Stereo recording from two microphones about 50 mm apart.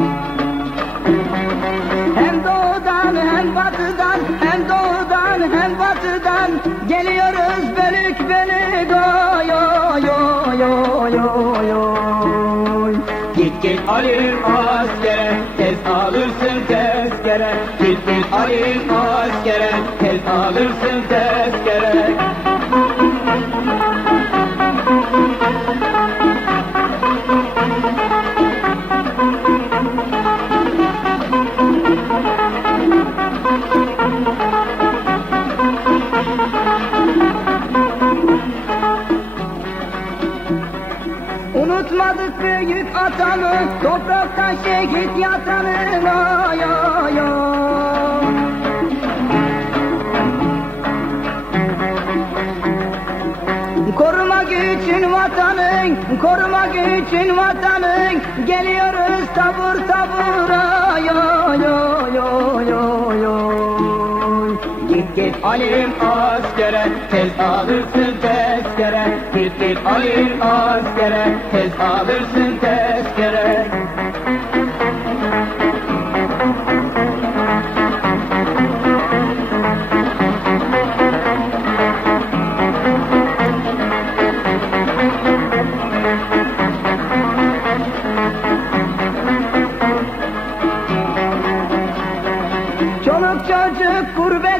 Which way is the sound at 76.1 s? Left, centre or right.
Left.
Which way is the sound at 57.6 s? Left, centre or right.
Centre.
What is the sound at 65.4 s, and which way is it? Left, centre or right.
Music, left.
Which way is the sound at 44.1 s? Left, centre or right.
Left.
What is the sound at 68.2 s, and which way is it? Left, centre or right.
Music, centre.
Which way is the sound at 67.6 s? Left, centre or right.
Left.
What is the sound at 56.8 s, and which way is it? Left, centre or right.
Music, left.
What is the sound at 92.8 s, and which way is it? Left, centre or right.
Music, left.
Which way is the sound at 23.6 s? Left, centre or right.
Left.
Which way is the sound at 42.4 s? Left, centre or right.
Left.